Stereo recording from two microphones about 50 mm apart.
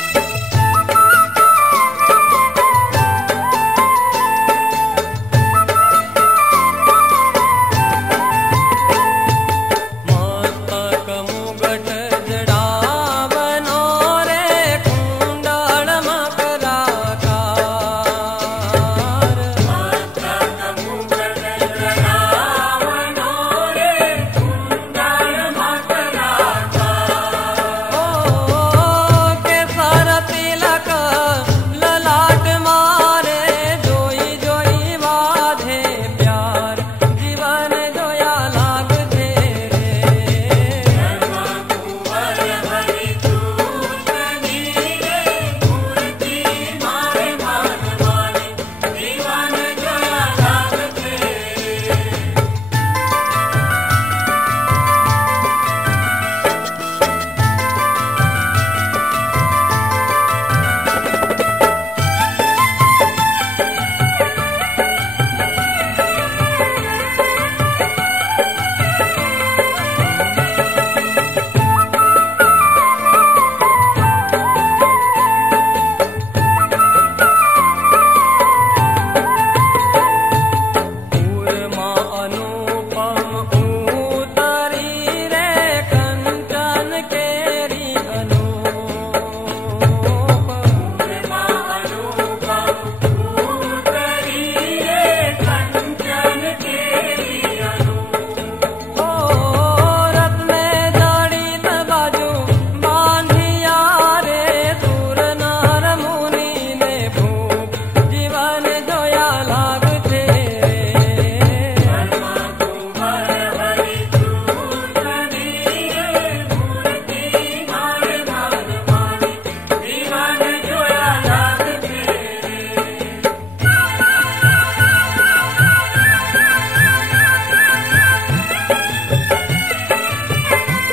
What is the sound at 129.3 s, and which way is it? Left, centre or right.
Music, right.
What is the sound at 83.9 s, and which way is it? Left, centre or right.
Music, right.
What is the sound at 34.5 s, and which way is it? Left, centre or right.
Music, right.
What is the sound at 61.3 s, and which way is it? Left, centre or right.
Music, right.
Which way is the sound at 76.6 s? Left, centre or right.
Right.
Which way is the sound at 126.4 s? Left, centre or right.
Centre.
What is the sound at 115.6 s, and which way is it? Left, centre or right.
Music, right.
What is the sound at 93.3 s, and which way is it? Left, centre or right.
Music, right.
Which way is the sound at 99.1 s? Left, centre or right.
Right.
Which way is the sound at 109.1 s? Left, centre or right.
Right.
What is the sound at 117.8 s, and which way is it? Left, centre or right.
Music, right.